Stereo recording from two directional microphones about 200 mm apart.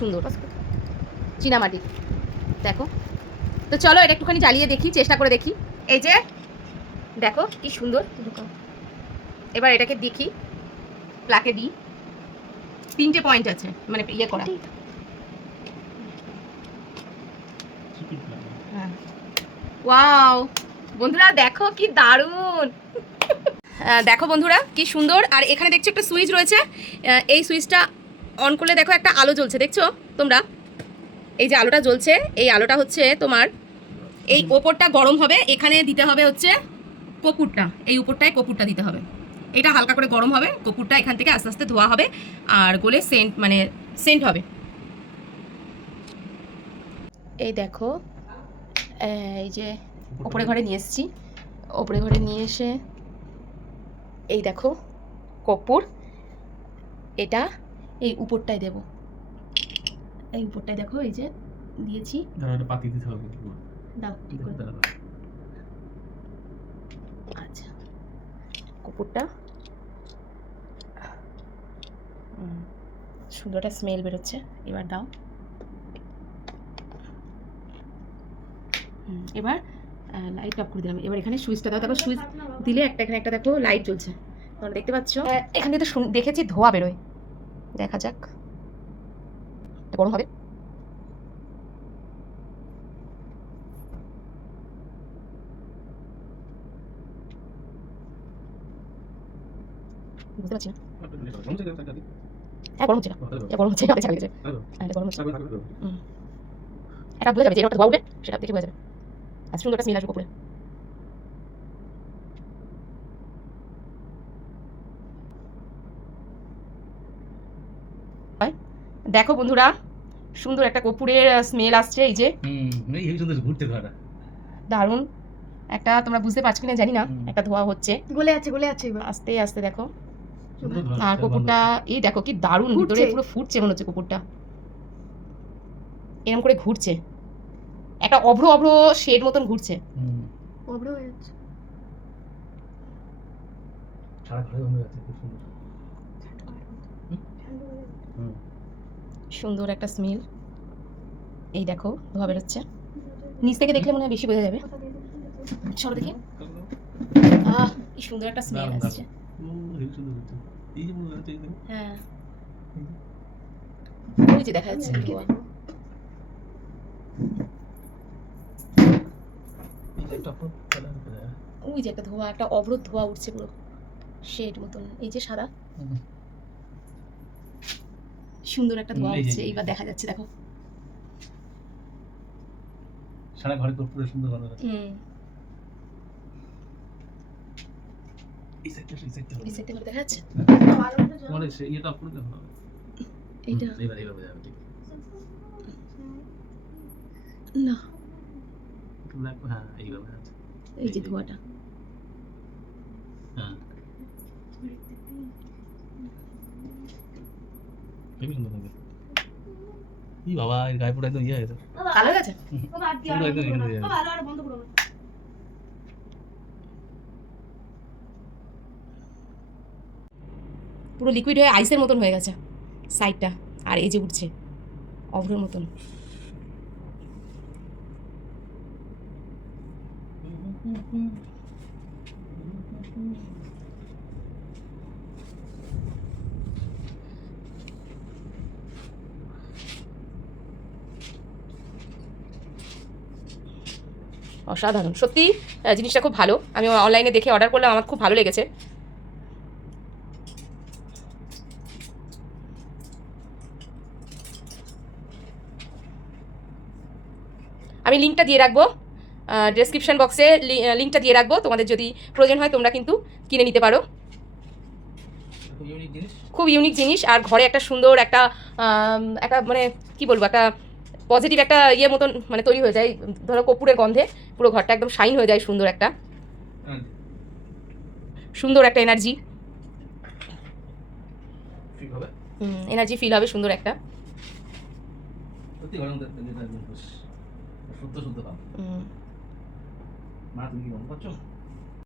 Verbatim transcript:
সুন্দর চীনামাটি দেখো। তো চলো এটা একটুখানি জ্বালিয়ে দেখি, চেষ্টা করে দেখি। এই যে দেখো কি সুন্দর। এবার এটাকে দেখি, প্লাকে দিই। তিনটে পয়েন্ট আছে, মানে ইয়ে করা। ওয়াও বন্ধুরা দেখো কি দারুণ। দেখো বন্ধুরা কি সুন্দর। আর এখানে দেখছো একটা সুইচ রয়েছে, এই সুইচটা অন করলে দেখো একটা আলো জ্বলছে, দেখছো তোমরা? এই যে আলোটা জ্বলছে, এই আলোটা হচ্ছে তোমার এই ওপরটা গরম হবে, এখানে দিতে হবে হচ্ছে কপুরটা, এই উপরটায় কপুরটা দিতে হবে। এটা হালকা করে গরম হবে, কপুরটা এখান থেকে আস্তে আস্তে ধোয়া হবে আর গলে সেন্ট মানে সেন্ট হবে। এই দেখো এই যে ওপরে ঘরে নিয়ে এসেছি, ওপরে ঘরে নিয়ে এসে এই দেখো কপুর, এটা এই উপরটায় দেব। এই উপরটায় দেখো এই যে দিয়েছি। পাতি দিতে হবে, দাও ঠিক করে দাও। আচ্ছা কপুরটা সুন্দর একটা স্মেল বেরোচ্ছে, এবার দাও। এবার লাইট অফ করে দিলাম। এবার এখানে সুইচটা দাও। দেখো সুইচ দিলে একটা এখানে একটা দেখো লাইট জ্বলছে, তোমরা দেখতে পাচ্ছ। এখান থেকে তো দেখেছি ধোয়া বেরোয়, দেখা যাক গরম হবে। বুঝতে পারছি না, হ্যাঁ গরম হচ্ছে না, গরম হচ্ছে না, ছাড়িয়ে গেছে, গরম হচ্ছে। এটা বোঝা যাবে যে এটা ধোয়া উঠবে, সেটা দেখে বোঝা যাবে। আর সুন্দর একটা স্মেল আসবে উপরে। দেখো বন্ধুরা সুন্দর একটা কপুরের স্মেল আসছে। এই যে দারুণ একটা, তোমরা বুঝতে পারছো কিনা জানি না, একটা ধোয়া হচ্ছে, গলে আছে গলে আছে আস্তে আস্তে। দেখো আর কপুরটা এই দেখো কি দারুণ, ভিতরে পুরো ফুটছে মনে হচ্ছে কপুরটা, এরকম করে ঘুরছে, একটা অভ্র অভ্র শেড মতন ঘুরছে। অভ্র হয়ে যাচ্ছে, সারা ঘরে বন্ধ আছে, খুব সুন্দর সুন্দর একটা স্মেল। এই দেখো ধোয়া বেরোচ্ছে, নিচ থেকে দেখলে মনে হয় বেশি বোঝা যাবে। চলো দেখি, আহ কি সুন্দর একটা স্মেল আসছে। হ্যাঁ ওই যে দেখা যাচ্ছে ধোয়া। ওই যে একটা ধোয়া, একটা অবরোধ ধোয়া উঠছে পুরো শেড মতন। এই যে সাদা সুন্দর একটা ধোয়া উঠছে, এইবার দেখা যাচ্ছে। দেখো সারা ঘরে পুরো সুন্দর ভালো লাগে। হুম এই সাইডটা এই সাইডটা এই সাইডটা দেখা যাচ্ছে। মানে এটা অফ করে দাও, এইটা এইবার এইবার বোঝা যাবে। না হ্যাঁ এইবার বোঝা যাচ্ছে, এই যে ধোয়াটা। হ্যাঁ বেবি সুন্দর লাগে। এই বাবা এর গায়ে পুরো একদম ইয়ে হয়ে গেছে, কালো হয়ে গেছে। ও বাদ দিয়া ভালো আর বন্ধ করো না। পুরো লিকুইড হয়ে আইসের মতন হয়ে গেছে সাইডটা, আর এই যে উঠছে অভ্রের মতন। অসাধারণ সত্যি, জিনিসটা খুব ভালো। আমি অনলাইনে দেখে অর্ডার করলাম, আমার খুব ভালো লেগেছে। আমি লিঙ্কটা দিয়ে রাখবো ডেসক্রিপশন বক্সে, লিঙ্কটা দিয়ে রাখবো, তোমাদের যদি প্রয়োজন হয় তোমরা কিন্তু কিনে নিতে পারো। খুব ইউনিক জিনিস, আর ঘরে একটা সুন্দর একটা একটা মানে কি বলবো, একটা পজিটিভ একটা ইয়ে মতন মানে তৈরি হয়ে যায়। ধরো কপুরের গন্ধে পুরো ঘরটা একদম শাইন হয়ে যায়, সুন্দর একটা সুন্দর একটা এনার্জি হুম এনার্জি ফিল হবে সুন্দর একটা। হুম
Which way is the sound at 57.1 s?
5° right (ahead or behind).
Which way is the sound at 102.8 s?
10° right (ahead or behind).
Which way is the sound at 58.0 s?
25° right (ahead or behind).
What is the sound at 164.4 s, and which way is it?
A woman's voice, 30° right (ahead or behind).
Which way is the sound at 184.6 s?
35° right (ahead or behind).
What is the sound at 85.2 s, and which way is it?
Speech, 30° right (ahead or behind).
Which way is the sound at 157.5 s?
30° right (ahead or behind).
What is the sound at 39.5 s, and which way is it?
A woman's voice, 55° right (ahead or behind).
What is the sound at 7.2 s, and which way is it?
A woman's voice, 10° left (ahead or behind).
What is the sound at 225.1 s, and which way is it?
A woman's voice, 30° right (ahead or behind).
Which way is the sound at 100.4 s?
15° right (ahead or behind).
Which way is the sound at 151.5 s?
10° right (ahead or behind).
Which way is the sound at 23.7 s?
5° right (ahead or behind).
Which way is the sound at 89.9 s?
10° right (ahead or behind).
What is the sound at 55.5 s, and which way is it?
A woman's voice, 5° left (ahead or behind).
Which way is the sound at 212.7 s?
35° left (ahead or behind).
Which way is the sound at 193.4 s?
35° right (ahead or behind).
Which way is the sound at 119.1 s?
10° right (ahead or behind).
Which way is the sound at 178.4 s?
40° right (ahead or behind).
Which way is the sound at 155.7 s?
25° right (ahead or behind).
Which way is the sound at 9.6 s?
10° left (ahead or behind).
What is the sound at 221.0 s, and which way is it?
A woman's voice, 25° right (ahead or behind).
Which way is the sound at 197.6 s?
30° right (ahead or behind).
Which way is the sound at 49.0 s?
10° right (ahead or behind).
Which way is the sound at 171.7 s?
25° right (ahead or behind).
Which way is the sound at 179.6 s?
35° right (ahead or behind).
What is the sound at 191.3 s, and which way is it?
A woman's voice, 30° right (ahead or behind).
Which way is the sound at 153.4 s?
20° right (ahead or behind).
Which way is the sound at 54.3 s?
10° right (ahead or behind).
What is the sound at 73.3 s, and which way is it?
Speech, 25° right (ahead or behind).